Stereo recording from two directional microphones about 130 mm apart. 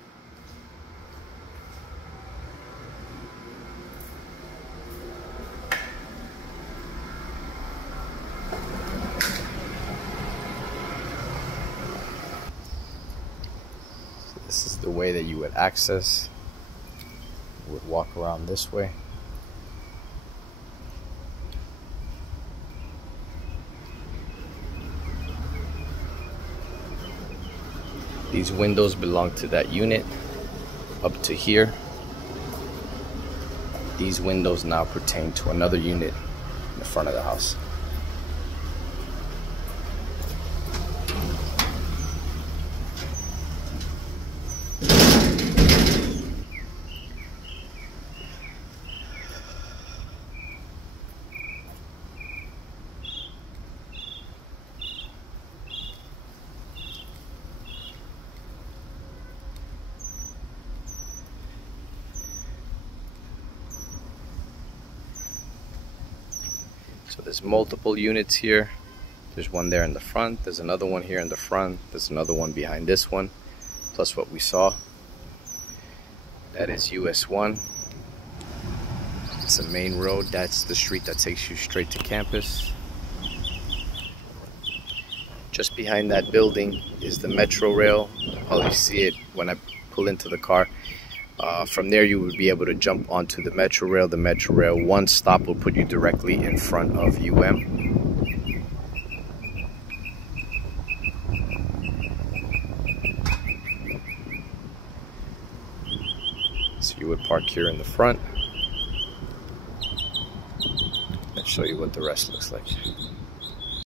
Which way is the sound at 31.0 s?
20° left (ahead or behind).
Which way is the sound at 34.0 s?
25° left (ahead or behind).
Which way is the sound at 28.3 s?
15° left (ahead or behind).